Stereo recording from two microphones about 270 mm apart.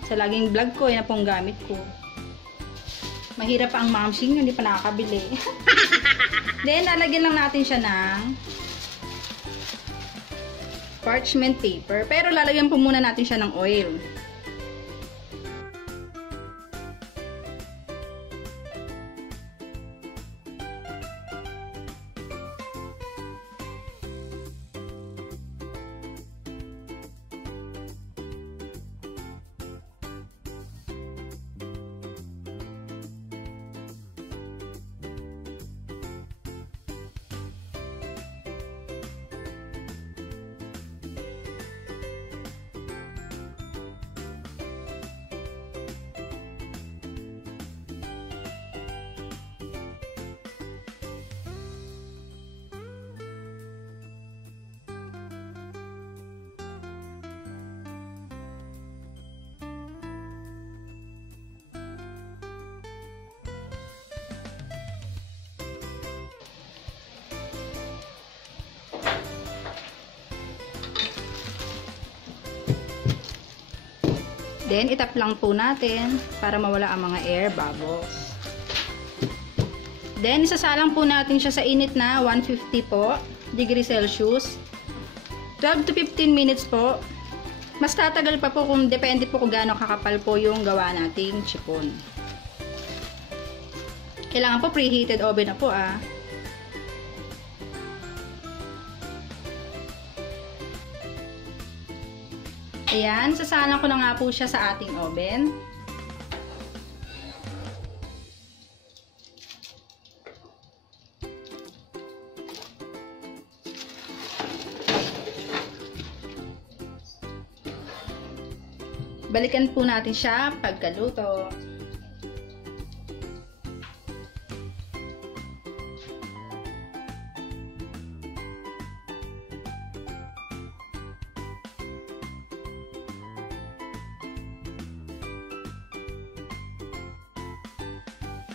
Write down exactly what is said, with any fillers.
Sa laging vlog ko, yan pong gamit ko. Mahirap pa ang mamsing, hindi pa nakakabili. Then, lalagyan lang natin siya ng parchment paper. Pero lalagyan po muna natin siya ng oil. Then, itap lang po natin para mawala ang mga air bubbles. Then, isasalang po natin siya sa init na one fifty po, degree Celsius. twelve to fifteen minutes po. Mas tatagal pa po kung depende po kung gaano kakapal po yung gawa nating chipon. Kailangan po preheated oven na po ah. Ayan, sasalang ko na nga po siya sa ating oven. Balikan po natin siya pagkaluto.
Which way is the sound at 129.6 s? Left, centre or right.
Centre.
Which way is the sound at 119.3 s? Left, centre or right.
Left.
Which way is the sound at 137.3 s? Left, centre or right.
Centre.